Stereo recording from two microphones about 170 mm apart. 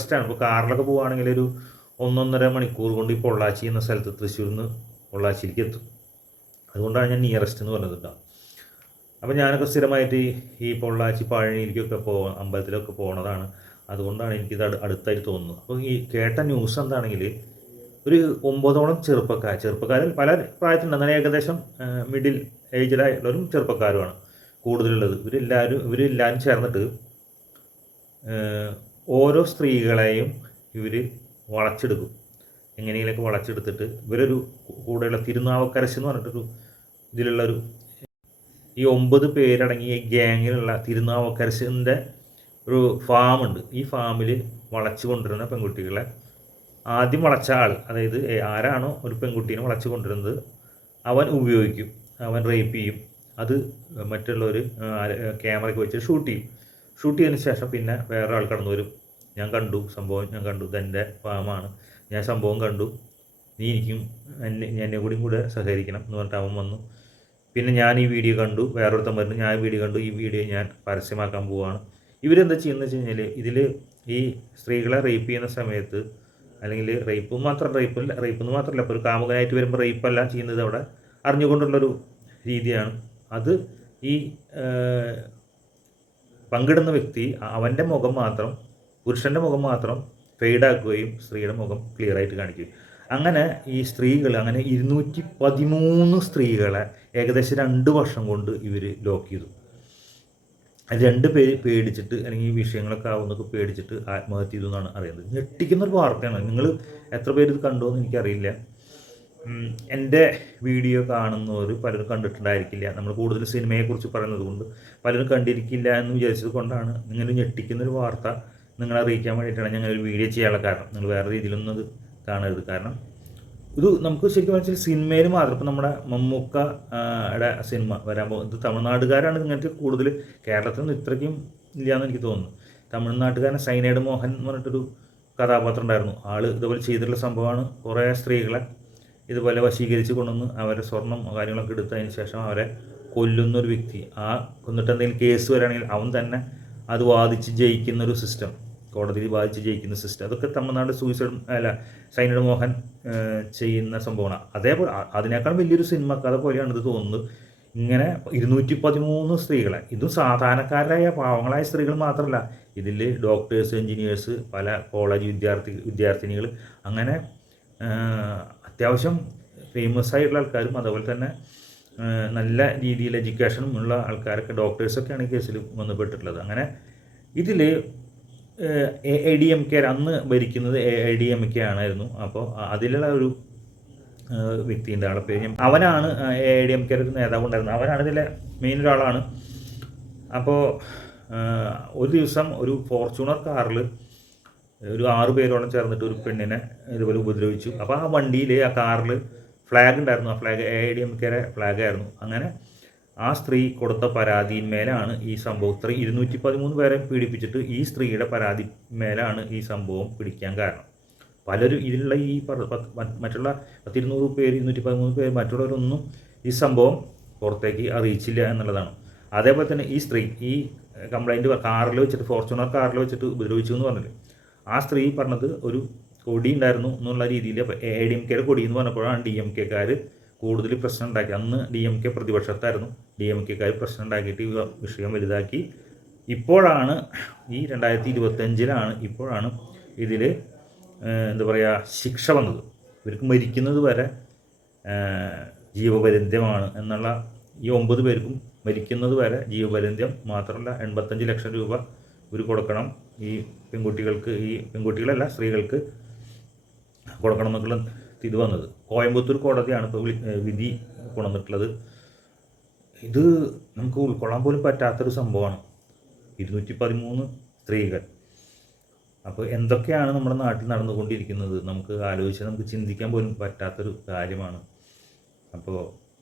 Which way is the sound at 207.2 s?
10° right (ahead or behind).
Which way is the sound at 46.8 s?
10° right (ahead or behind).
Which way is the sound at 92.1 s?
15° right (ahead or behind).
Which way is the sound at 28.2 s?
15° right (ahead or behind).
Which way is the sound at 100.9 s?
15° right (ahead or behind).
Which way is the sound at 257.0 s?
15° right (ahead or behind).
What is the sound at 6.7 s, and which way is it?
Speech, 15° right (ahead or behind).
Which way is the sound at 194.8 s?
10° right (ahead or behind).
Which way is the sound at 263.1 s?
15° right (ahead or behind).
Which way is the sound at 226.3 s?
15° right (ahead or behind).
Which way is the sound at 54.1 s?
10° right (ahead or behind).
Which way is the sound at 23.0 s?
15° right (ahead or behind).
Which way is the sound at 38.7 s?
15° right (ahead or behind).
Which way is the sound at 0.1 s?
15° right (ahead or behind).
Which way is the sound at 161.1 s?
10° right (ahead or behind).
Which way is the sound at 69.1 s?
15° right (ahead or behind).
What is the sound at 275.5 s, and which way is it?
Speech, 10° right (ahead or behind).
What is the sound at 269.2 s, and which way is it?
Speech, 10° right (ahead or behind).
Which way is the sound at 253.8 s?
10° right (ahead or behind).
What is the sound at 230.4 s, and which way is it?
Speech, 15° right (ahead or behind).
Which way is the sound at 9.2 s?
15° right (ahead or behind).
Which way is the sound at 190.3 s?
15° right (ahead or behind).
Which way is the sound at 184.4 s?
15° right (ahead or behind).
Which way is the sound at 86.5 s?
15° right (ahead or behind).